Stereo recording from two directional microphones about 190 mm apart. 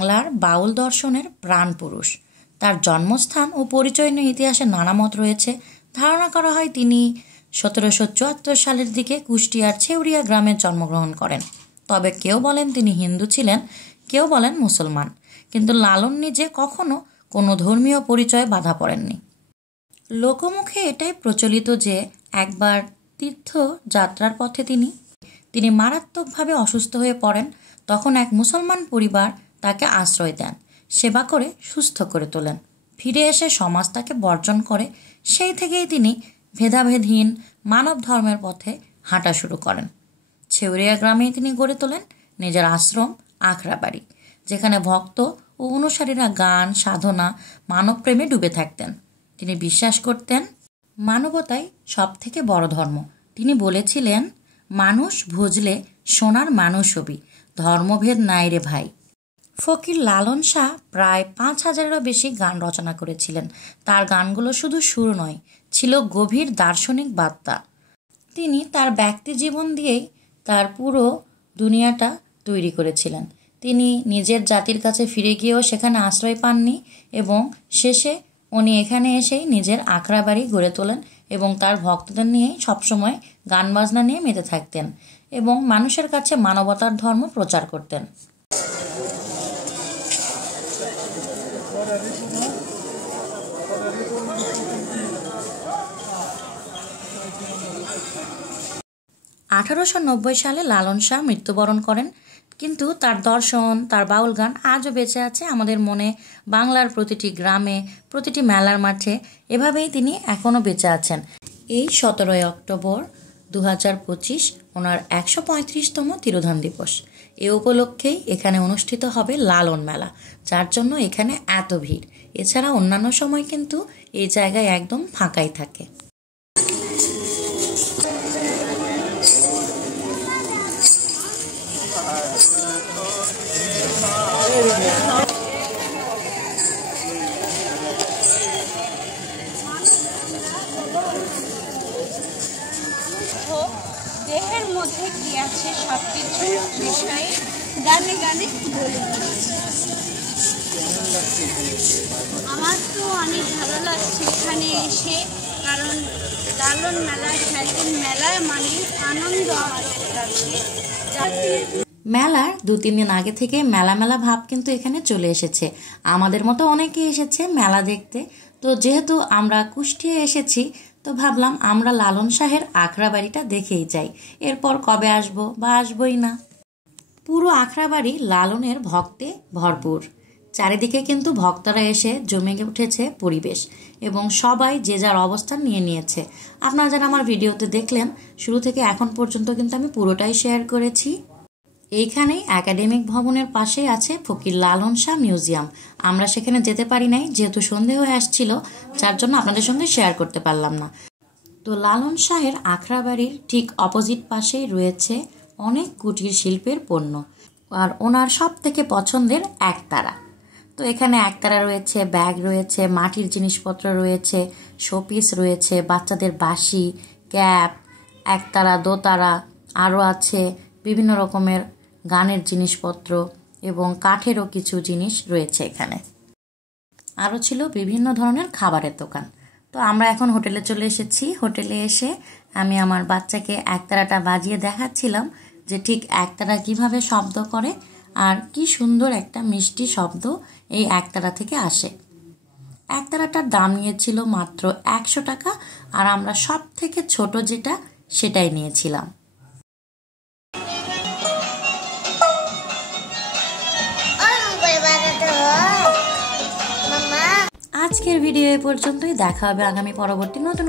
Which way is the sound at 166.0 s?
40° left (ahead or behind).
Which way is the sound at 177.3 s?
40° left (ahead or behind).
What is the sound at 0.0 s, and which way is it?
Speech, 45° left (ahead or behind).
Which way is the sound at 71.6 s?
40° left (ahead or behind).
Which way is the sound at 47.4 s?
50° left (ahead or behind).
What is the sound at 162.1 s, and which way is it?
A woman's voice, 40° left (ahead or behind).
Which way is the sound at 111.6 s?
55° left (ahead or behind).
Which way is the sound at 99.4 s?
50° left (ahead or behind).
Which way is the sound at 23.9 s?
50° left (ahead or behind).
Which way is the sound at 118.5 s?
55° left (ahead or behind).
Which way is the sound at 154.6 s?
5° right (ahead or behind).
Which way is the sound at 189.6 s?
40° left (ahead or behind).